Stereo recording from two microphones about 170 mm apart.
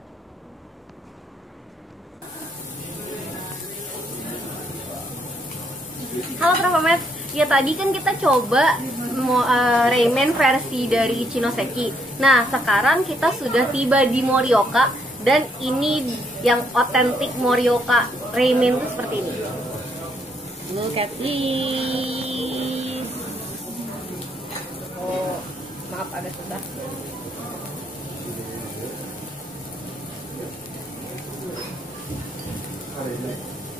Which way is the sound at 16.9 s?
Centre (ahead or behind).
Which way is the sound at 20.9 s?
35° right (ahead or behind).